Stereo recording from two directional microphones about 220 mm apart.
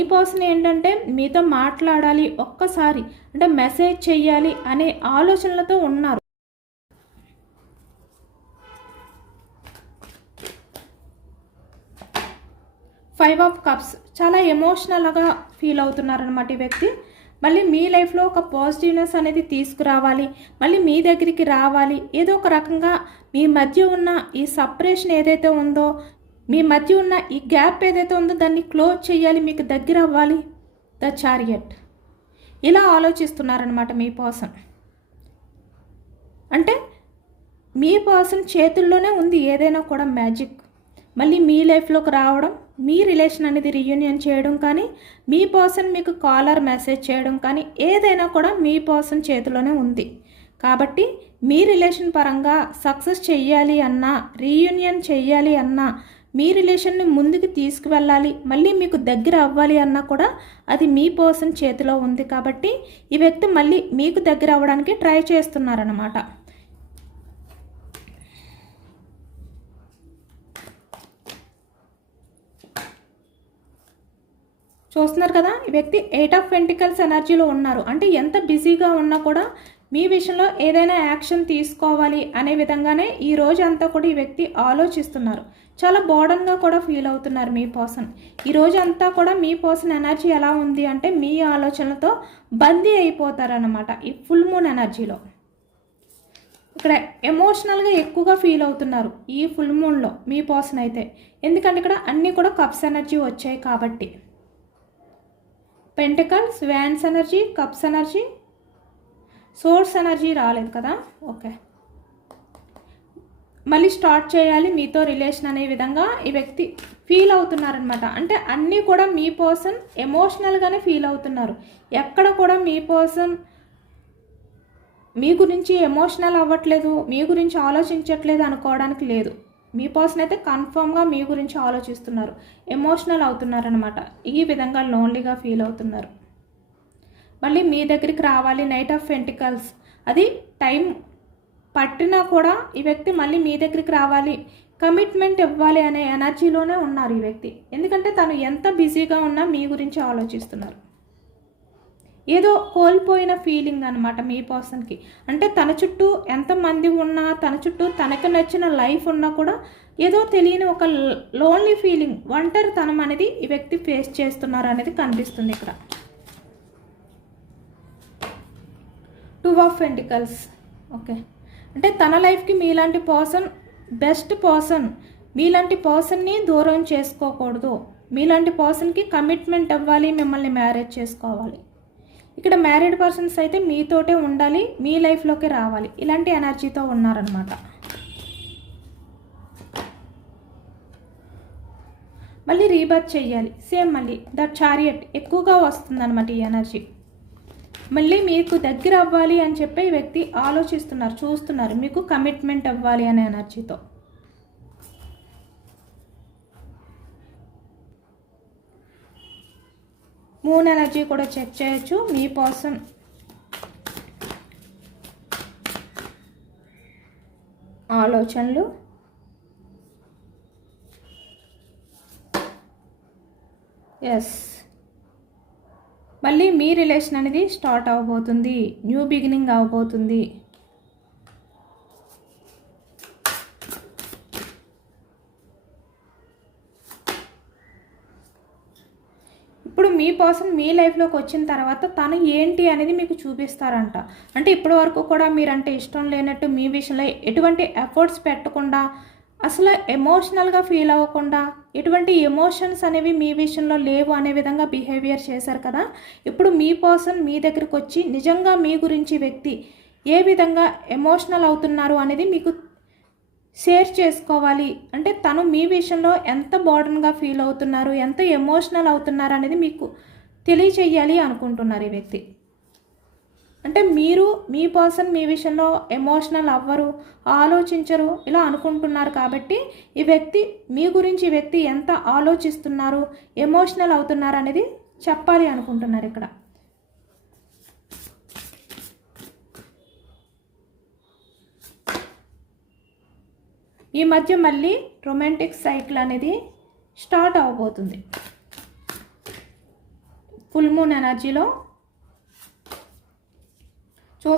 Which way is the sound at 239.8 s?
50° right (ahead or behind).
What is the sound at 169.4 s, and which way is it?
A woman's voice, 55° right (ahead or behind).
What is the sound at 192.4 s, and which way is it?
A woman's voice, 55° right (ahead or behind).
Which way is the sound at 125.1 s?
50° right (ahead or behind).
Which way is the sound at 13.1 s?
55° right (ahead or behind).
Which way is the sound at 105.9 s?
55° right (ahead or behind).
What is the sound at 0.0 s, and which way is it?
A woman's voice, 55° right (ahead or behind).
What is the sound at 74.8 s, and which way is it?
A woman's voice, 50° right (ahead or behind).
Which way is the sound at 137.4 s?
55° right (ahead or behind).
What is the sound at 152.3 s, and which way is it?
A woman's voice, 55° right (ahead or behind).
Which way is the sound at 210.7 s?
50° right (ahead or behind).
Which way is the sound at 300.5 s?
50° right (ahead or behind).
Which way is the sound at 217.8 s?
50° right (ahead or behind).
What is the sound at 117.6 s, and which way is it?
A woman's voice, 50° right (ahead or behind).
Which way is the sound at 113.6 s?
55° right (ahead or behind).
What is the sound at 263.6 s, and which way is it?
A woman's voice, 50° right (ahead or behind).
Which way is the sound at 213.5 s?
20° right (ahead or behind).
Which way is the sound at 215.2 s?
25° right (ahead or behind).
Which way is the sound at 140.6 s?
55° right (ahead or behind).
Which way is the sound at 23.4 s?
55° right (ahead or behind).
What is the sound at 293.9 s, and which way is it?
A woman's voice, 50° right (ahead or behind).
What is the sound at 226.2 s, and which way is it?
A woman's voice, 50° right (ahead or behind).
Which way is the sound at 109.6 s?
50° right (ahead or behind).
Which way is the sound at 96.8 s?
50° right (ahead or behind).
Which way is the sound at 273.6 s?
50° right (ahead or behind).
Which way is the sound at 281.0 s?
50° right (ahead or behind).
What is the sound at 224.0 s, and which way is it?
A woman's voice, 50° right (ahead or behind).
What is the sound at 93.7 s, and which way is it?
A woman's voice, 55° right (ahead or behind).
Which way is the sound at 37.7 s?
55° right (ahead or behind).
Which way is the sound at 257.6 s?
55° right (ahead or behind).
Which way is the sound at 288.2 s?
20° right (ahead or behind).